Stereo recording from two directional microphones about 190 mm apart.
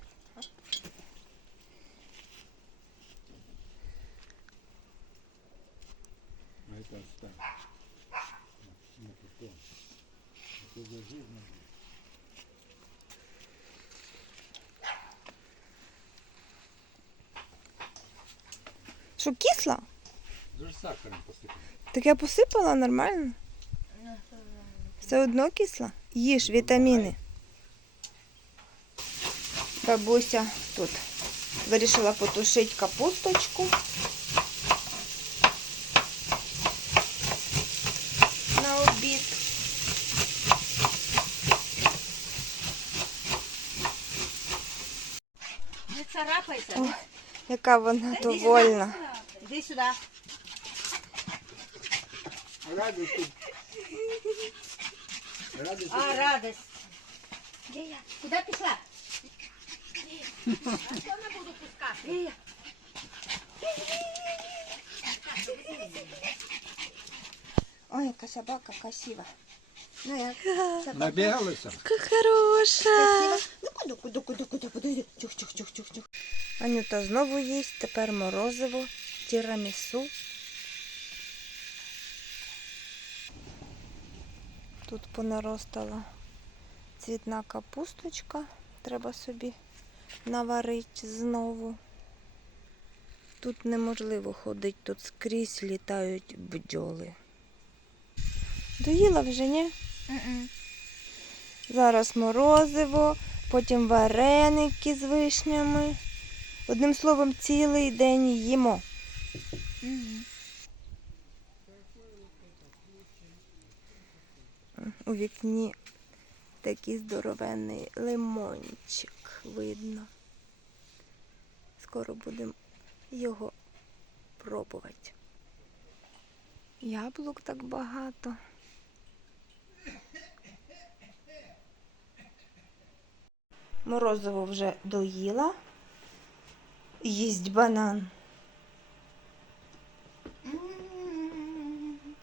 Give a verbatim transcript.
Это оставь. На потом. Это за жизнь будет. Що, кисла? Дуже сахаром посипала. Так я посипала нормально. Все одно кисла. Їж вітаміни. Бабуся тут вирішила потушити капусточку. На обід. Не царапайся. О, яка вона довольна. Іди сюди. Радость. Радость. А, радость. Де я? Куди пішла? А що не буду пускати? Де я? Ой, яка собака красива. Ну, як собака. Набігалася? Яка хороша. Ну, куди, куди, куди, куди, подойди. Чух, чух, чух, чух, чух. Анюта знову їсть, тепер морозиво, тірамісу. Тут понаростала цвітна капусточка, треба собі наварити знову. Тут неможливо ходити, тут скрізь літають бджоли. Доїла вже, ні? Mm-mm. Зараз морозиво, потім вареники з вишнями. Одним словом, цілий день їмо. Mm-hmm. У вікні такий здоровенний лимончик видно. Скоро будемо його пробувати. Яблук так багато. Морозиво вже доїла. Їсть банан.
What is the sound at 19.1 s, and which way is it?
A woman's voice, centre (ahead or behind).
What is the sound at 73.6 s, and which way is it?
Speech, 15° left (ahead or behind).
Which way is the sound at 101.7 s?
Centre (ahead or behind).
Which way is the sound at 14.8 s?
70° left (ahead or behind).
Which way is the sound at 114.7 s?
20° right (ahead or behind).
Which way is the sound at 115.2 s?
15° right (ahead or behind).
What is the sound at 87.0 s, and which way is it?
Speech, centre (ahead or behind).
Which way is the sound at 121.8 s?
15° right (ahead or behind).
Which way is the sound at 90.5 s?
Centre (ahead or behind).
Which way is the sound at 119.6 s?
20° right (ahead or behind).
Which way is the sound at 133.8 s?
5° right (ahead or behind).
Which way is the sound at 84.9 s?
Centre (ahead or behind).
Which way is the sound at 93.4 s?
5° right (ahead or behind).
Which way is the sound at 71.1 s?
25° left (ahead or behind).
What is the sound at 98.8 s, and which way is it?
Speech, centre (ahead or behind).